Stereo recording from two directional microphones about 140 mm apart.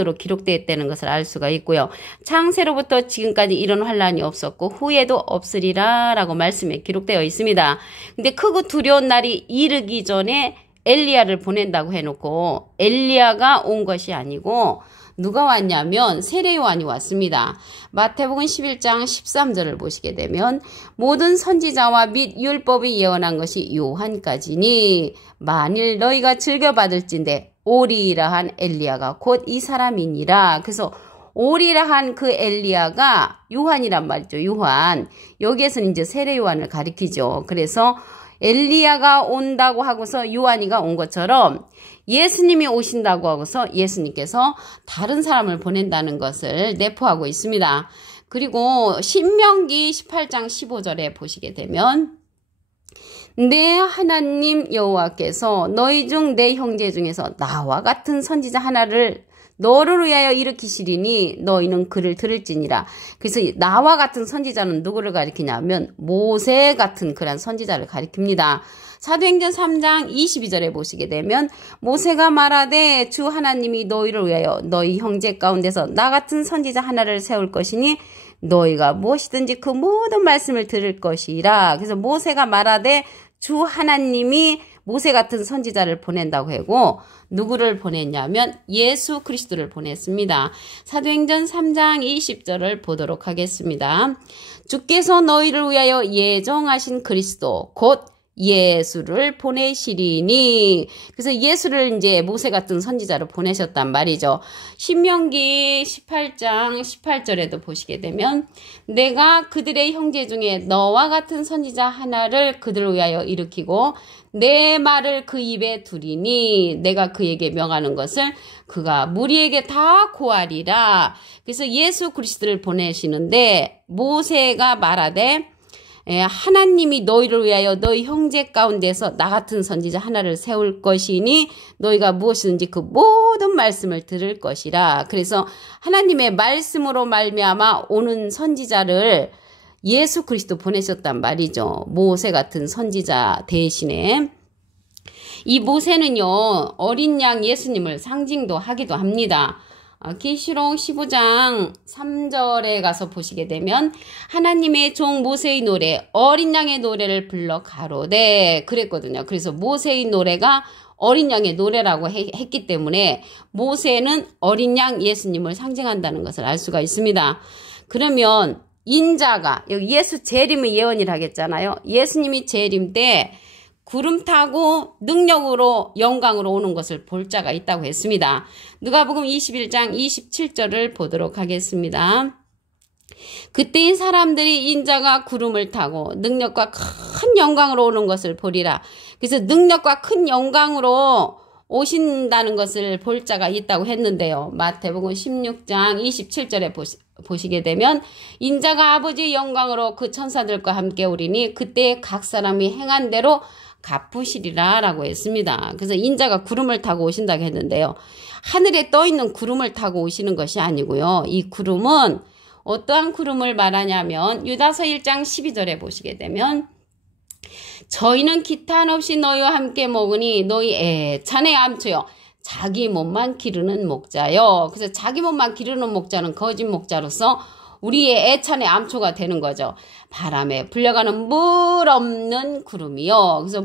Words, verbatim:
로 기록되었다는 것을 알 수가 있고요. 창세로부터 지금까지 이런 환란이 없었고 후에도 없으리라 라고 말씀에 기록되어 있습니다. 근데 크고 두려운 날이 이르기 전에 엘리야를 보낸다고 해놓고 엘리야가 온 것이 아니고 누가 왔냐면 세례요한이 왔습니다. 마태복음 십일 장 십삼 절을 보시게 되면 모든 선지자와 및 율법이 예언한 것이 요한까지니 만일 너희가 즐겨받을진대 오리라 한 엘리야가 곧 이 사람이니라. 그래서 오리라 한 그 엘리야가 요한이란 말이죠. 요한. 여기에서는 이제 세례 요한을 가리키죠. 그래서 엘리야가 온다고 하고서 요한이가 온 것처럼 예수님이 오신다고 하고서 예수님께서 다른 사람을 보낸다는 것을 내포하고 있습니다. 그리고 신명기 십팔 장 십오 절에 보시게 되면 내 하나님 여호와께서 너희 중 내 형제 중에서 나와 같은 선지자 하나를 너를 위하여 일으키시리니 너희는 그를 들을지니라. 그래서 나와 같은 선지자는 누구를 가리키냐면 모세 같은 그런 선지자를 가리킵니다. 사도행전 삼 장 이십이 절에 보시게 되면 모세가 말하되 주 하나님이 너희를 위하여 너희 형제 가운데서 나 같은 선지자 하나를 세울 것이니 너희가 무엇이든지 그 모든 말씀을 들을 것이라. 그래서 모세가 말하되 주 하나님이 모세 같은 선지자를 보낸다고 하고 누구를 보냈냐면 예수 그리스도를 보냈습니다. 사도행전 삼 장 이십 절을 보도록 하겠습니다. 주께서 너희를 위하여 예정하신 그리스도 곧 예수를 보내시리니. 그래서 예수를 이제 모세 같은 선지자로 보내셨단 말이죠. 신명기 십팔 장 십팔 절에도 보시게 되면 내가 그들의 형제 중에 너와 같은 선지자 하나를 그들을 위하여 일으키고 내 말을 그 입에 두리니 내가 그에게 명하는 것을 그가 무리에게 다 고하리라. 그래서 예수 그리스도를 보내시는데 모세가 말하되 하나님이 너희를 위하여 너희 형제 가운데서 나 같은 선지자 하나를 세울 것이니 너희가 무엇이든지 그 모든 말씀을 들을 것이라. 그래서 하나님의 말씀으로 말미암아 오는 선지자를 예수 그리스도 보내셨단 말이죠. 모세 같은 선지자 대신에. 이 모세는요 어린 양 예수님을 상징도 하기도 합니다. 계시록 십오 장 삼 절에 가서 보시게 되면 하나님의 종 모세의 노래 어린 양의 노래를 불러 가로되 그랬거든요. 그래서 모세의 노래가 어린 양의 노래라고 해, 했기 때문에 모세는 어린 양 예수님을 상징한다는 것을 알 수가 있습니다. 그러면 인자가 여기 예수 재림의 예언이라 하겠잖아요. 예수님이 재림 때 구름 타고 능력으로 영광으로 오는 것을 볼 자가 있다고 했습니다. 누가복음 이십일 장 이십칠 절을 보도록 하겠습니다. 그때인 사람들이 인자가 구름을 타고 능력과 큰 영광으로 오는 것을 보리라. 그래서 능력과 큰 영광으로 오신다는 것을 볼 자가 있다고 했는데요. 마태복음 십육 장 이십칠 절에 보시, 보시게 되면 인자가 아버지의 영광으로 그 천사들과 함께 오리니 그때 각 사람이 행한 대로 갚으시리라 라고 했습니다. 그래서 인자가 구름을 타고 오신다고 했는데요. 하늘에 떠있는 구름을 타고 오시는 것이 아니고요. 이 구름은 어떠한 구름을 말하냐면 유다서 일 장 십이 절에 보시게 되면 저희는 기탄 없이 너희와 함께 먹으니 너희 애찬의 암초여 자기 몸만 기르는 목자요. 그래서 자기 몸만 기르는 목자는 거짓 목자로서 우리의 애찬의 암초가 되는 거죠. 바람에 불려가는 물 없는 구름이요. 그래서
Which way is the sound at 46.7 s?
30° right (ahead or behind).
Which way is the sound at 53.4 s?
25° right (ahead or behind).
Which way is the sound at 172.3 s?
30° right (ahead or behind).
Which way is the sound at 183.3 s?
40° right (ahead or behind).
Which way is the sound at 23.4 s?
25° right (ahead or behind).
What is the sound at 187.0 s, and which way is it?
Speech, 35° right (ahead or behind).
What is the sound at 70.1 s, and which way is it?
A woman's voice, 30° right (ahead or behind).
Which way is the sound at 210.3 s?
35° right (ahead or behind).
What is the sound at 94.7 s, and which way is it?
Speech, 25° right (ahead or behind).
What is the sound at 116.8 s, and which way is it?
A woman's voice, 35° right (ahead or behind).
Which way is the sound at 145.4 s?
40° right (ahead or behind).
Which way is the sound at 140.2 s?
25° right (ahead or behind).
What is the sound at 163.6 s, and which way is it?
A woman's voice, 35° right (ahead or behind).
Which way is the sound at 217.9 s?
45° right (ahead or behind).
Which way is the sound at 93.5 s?
35° right (ahead or behind).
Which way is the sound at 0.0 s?
10° right (ahead or behind).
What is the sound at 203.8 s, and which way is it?
Speech, 45° right (ahead or behind).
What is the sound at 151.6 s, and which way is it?
A woman's voice, 25° right (ahead or behind).